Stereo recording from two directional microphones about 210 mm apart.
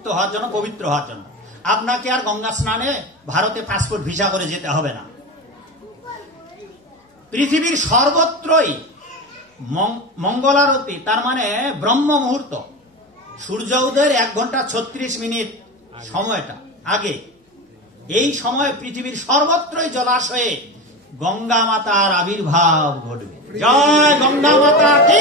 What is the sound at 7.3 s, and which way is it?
A man's voice, 35° right (ahead or behind).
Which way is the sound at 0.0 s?
35° right (ahead or behind).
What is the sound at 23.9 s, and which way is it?
A man's voice, 35° right (ahead or behind).